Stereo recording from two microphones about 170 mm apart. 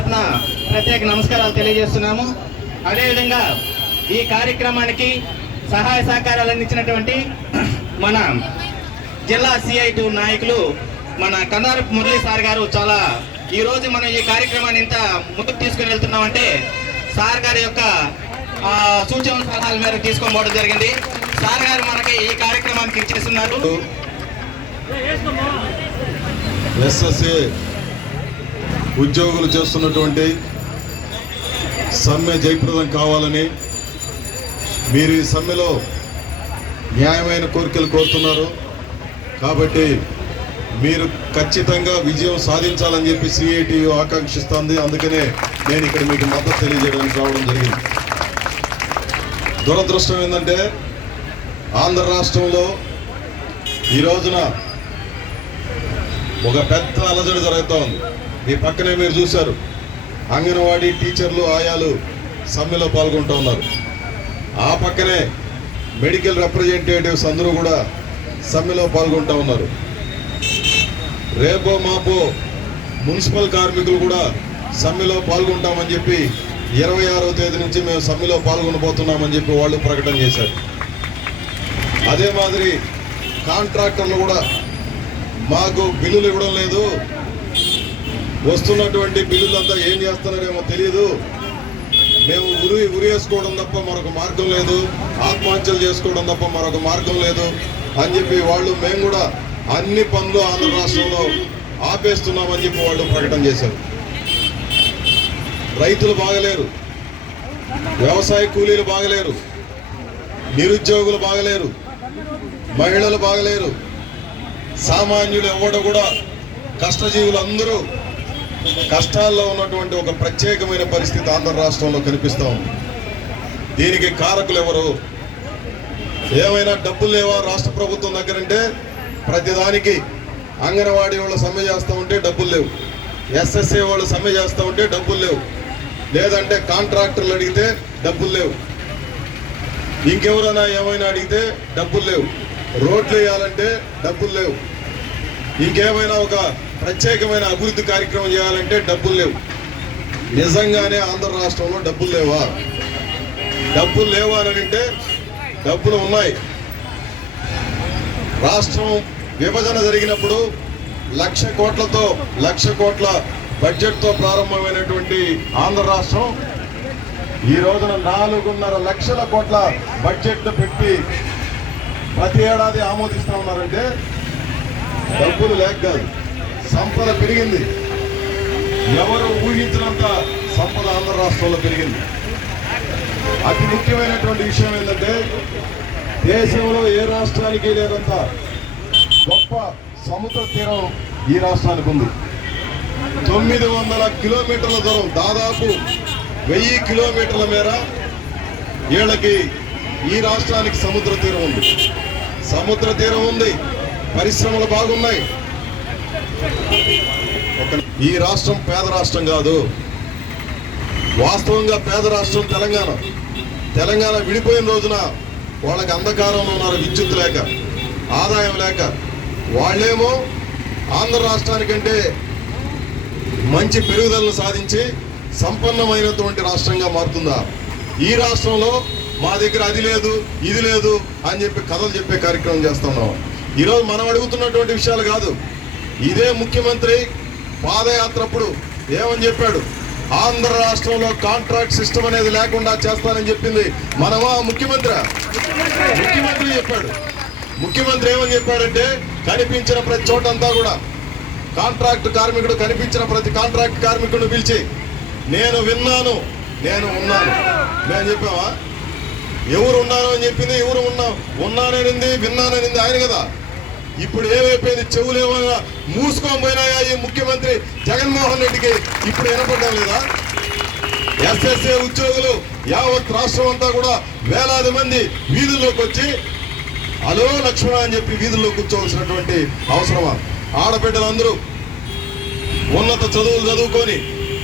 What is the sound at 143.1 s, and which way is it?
A man's voice, 70° right (ahead or behind).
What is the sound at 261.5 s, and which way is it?
Speech, 65° right (ahead or behind).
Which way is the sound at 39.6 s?
70° right (ahead or behind).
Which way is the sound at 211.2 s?
65° right (ahead or behind).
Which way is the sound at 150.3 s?
70° right (ahead or behind).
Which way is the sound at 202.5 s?
70° right (ahead or behind).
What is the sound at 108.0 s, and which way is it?
A man's voice, 70° right (ahead or behind).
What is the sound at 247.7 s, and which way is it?
Speech, 65° right (ahead or behind).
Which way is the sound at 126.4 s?
70° right (ahead or behind).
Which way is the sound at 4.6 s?
65° right (ahead or behind).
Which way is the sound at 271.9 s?
65° right (ahead or behind).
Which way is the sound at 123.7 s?
70° right (ahead or behind).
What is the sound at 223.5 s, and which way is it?
A man's voice, 65° right (ahead or behind).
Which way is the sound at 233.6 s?
65° right (ahead or behind).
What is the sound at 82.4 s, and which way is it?
A man's voice, 65° right (ahead or behind).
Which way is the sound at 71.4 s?
70° right (ahead or behind).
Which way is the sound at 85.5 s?
70° right (ahead or behind).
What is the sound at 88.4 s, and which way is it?
A man's voice, 70° right (ahead or behind).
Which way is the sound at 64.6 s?
70° right (ahead or behind).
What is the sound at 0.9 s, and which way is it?
A man's voice, 90° right.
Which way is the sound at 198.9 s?
70° right (ahead or behind).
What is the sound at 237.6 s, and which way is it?
Speech, 60° right (ahead or behind).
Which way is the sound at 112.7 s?
70° right (ahead or behind).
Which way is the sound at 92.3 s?
70° right (ahead or behind).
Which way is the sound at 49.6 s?
75° right (ahead or behind).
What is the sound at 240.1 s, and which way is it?
Speech, 60° right (ahead or behind).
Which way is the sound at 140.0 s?
70° right (ahead or behind).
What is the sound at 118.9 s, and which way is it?
A man's voice, 70° right (ahead or behind).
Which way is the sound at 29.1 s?
75° right (ahead or behind).